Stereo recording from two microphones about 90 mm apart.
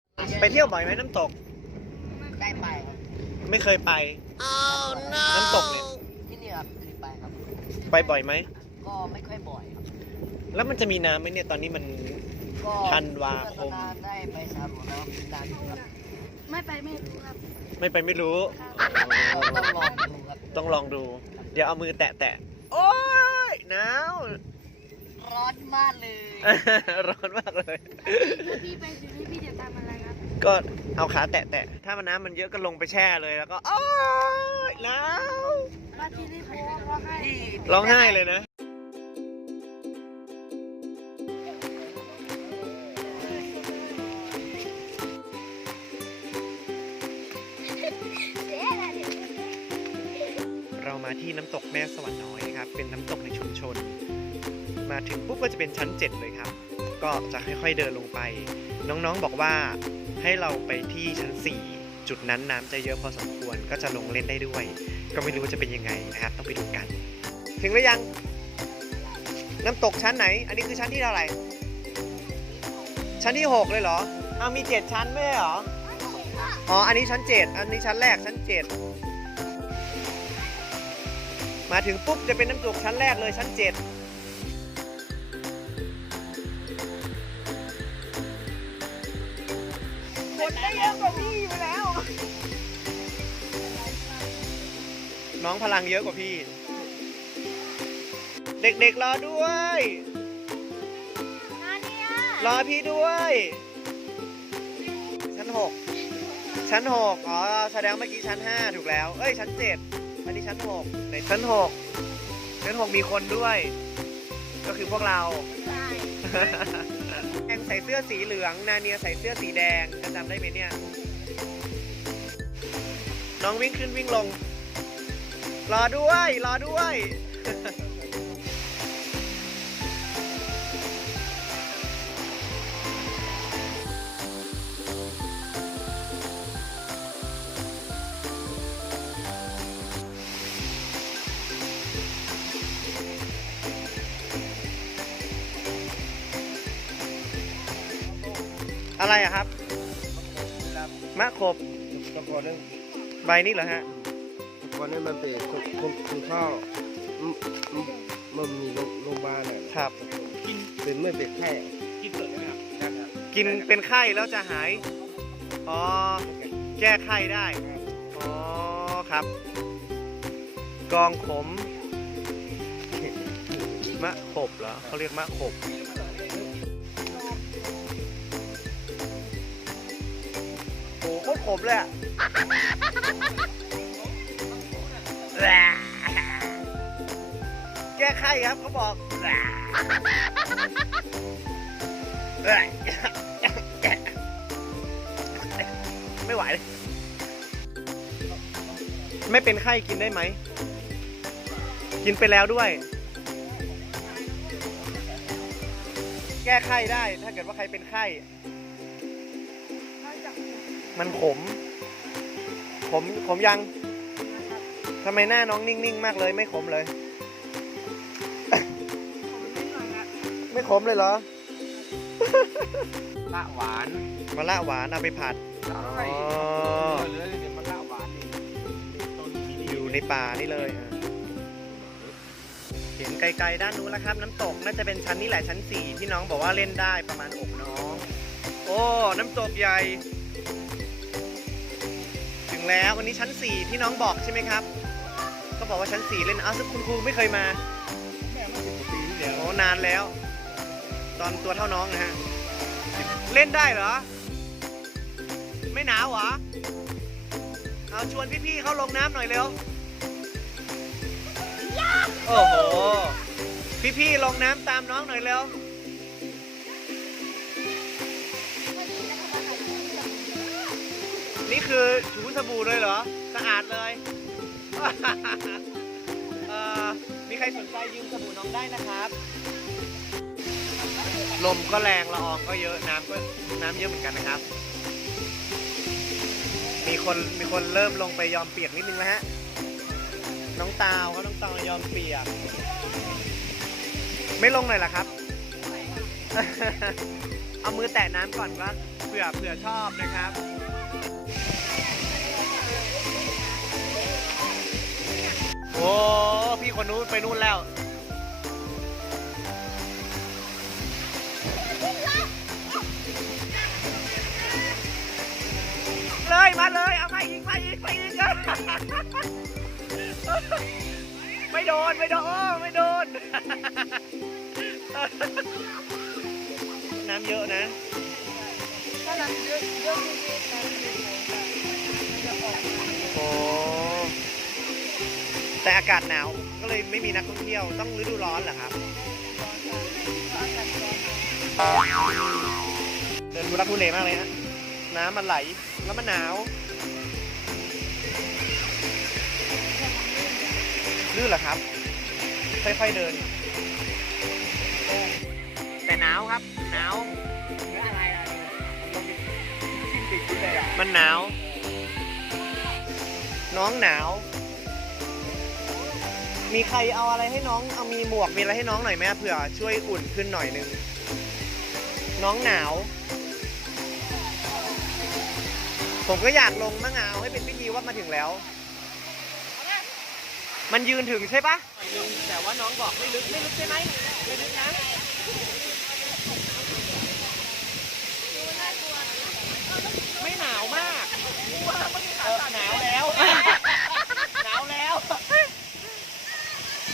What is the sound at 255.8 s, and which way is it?
Speech, 5° left (ahead or behind).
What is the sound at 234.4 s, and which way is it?
Speech, centre (ahead or behind).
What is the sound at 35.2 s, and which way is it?
Speech, 45° left (ahead or behind).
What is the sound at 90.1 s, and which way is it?
Music, centre (ahead or behind).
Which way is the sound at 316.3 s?
15° left (ahead or behind).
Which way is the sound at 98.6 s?
Centre (ahead or behind).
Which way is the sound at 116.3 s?
25° left (ahead or behind).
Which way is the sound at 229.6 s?
5° left (ahead or behind).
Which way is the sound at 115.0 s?
15° left (ahead or behind).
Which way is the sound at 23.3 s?
75° left (ahead or behind).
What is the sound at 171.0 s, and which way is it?
Music, 25° left (ahead or behind).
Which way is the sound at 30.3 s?
70° left (ahead or behind).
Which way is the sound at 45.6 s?
Centre (ahead or behind).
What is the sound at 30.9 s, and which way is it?
Speech, 55° left (ahead or behind).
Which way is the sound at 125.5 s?
5° left (ahead or behind).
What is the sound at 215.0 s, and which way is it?
Music, 20° left (ahead or behind).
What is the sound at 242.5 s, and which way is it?
Speech, 5° left (ahead or behind).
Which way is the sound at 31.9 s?
30° left (ahead or behind).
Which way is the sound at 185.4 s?
25° left (ahead or behind).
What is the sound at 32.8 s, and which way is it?
Speech, 45° left (ahead or behind).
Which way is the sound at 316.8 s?
20° left (ahead or behind).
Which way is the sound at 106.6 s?
20° left (ahead or behind).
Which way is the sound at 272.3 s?
5° left (ahead or behind).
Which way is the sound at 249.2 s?
Centre (ahead or behind).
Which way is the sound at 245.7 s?
5° left (ahead or behind).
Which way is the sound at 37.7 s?
65° left (ahead or behind).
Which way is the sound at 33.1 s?
60° left (ahead or behind).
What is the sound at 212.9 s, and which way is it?
Music, 25° left (ahead or behind).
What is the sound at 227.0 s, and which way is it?
Music, 5° right (ahead or behind).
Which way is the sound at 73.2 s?
5° left (ahead or behind).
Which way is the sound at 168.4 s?
10° left (ahead or behind).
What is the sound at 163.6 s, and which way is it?
Speech, 15° left (ahead or behind).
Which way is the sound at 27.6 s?
30° left (ahead or behind).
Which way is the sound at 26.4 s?
40° left (ahead or behind).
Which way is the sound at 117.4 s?
15° left (ahead or behind).